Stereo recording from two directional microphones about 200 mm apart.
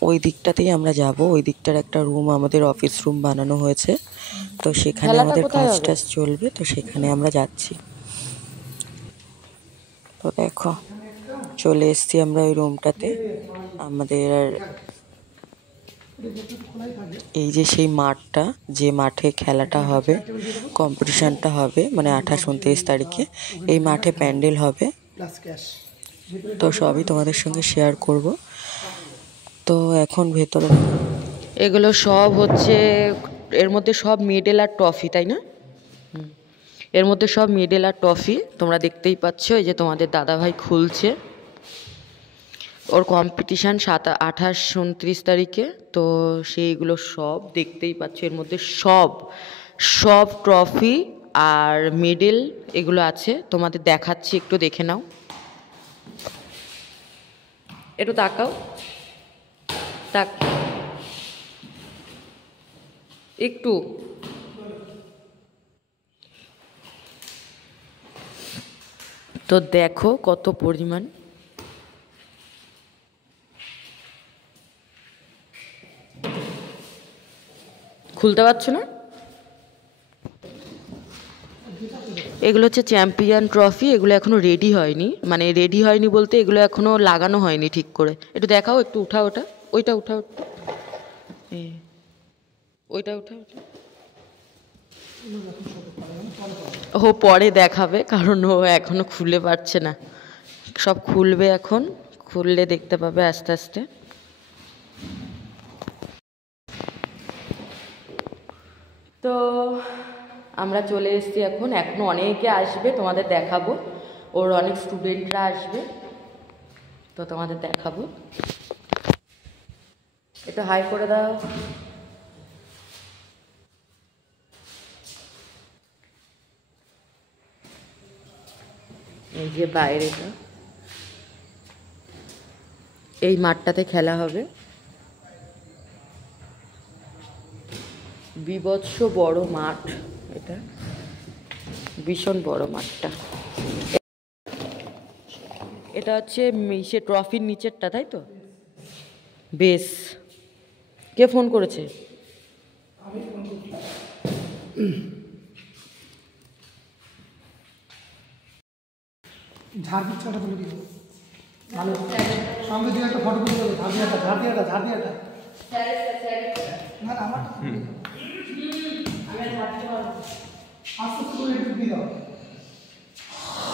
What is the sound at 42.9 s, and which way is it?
A man's voice, 40° left (ahead or behind).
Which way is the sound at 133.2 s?
15° left (ahead or behind).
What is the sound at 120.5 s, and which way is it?
A woman's voice, 15° right (ahead or behind).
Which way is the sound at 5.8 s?
35° right (ahead or behind).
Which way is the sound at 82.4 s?
40° left (ahead or behind).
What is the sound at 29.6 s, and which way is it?
Speech, 40° right (ahead or behind).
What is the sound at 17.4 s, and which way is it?
Speech, 45° right (ahead or behind).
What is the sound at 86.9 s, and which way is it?
Speech, 25° left (ahead or behind).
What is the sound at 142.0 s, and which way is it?
Speech, 5° right (ahead or behind).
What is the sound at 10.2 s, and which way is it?
Speech, 35° right (ahead or behind).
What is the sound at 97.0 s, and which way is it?
Speech, 30° left (ahead or behind).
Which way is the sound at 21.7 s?
45° right (ahead or behind).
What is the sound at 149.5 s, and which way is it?
A woman's voice, 20° left (ahead or behind).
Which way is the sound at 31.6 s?
30° left (ahead or behind).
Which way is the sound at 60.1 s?
5° left (ahead or behind).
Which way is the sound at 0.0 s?
40° right (ahead or behind).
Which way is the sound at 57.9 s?
10° left (ahead or behind).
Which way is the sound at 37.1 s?
25° left (ahead or behind).